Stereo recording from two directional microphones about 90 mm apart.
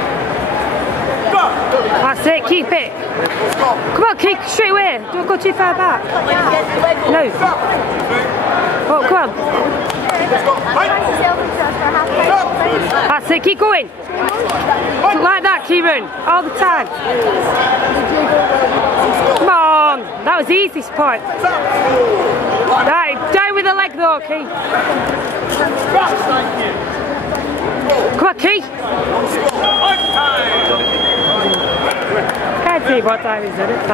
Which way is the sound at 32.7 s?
15° right (ahead or behind).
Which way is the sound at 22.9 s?
20° right (ahead or behind).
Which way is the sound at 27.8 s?
20° right (ahead or behind).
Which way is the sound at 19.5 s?
25° right (ahead or behind).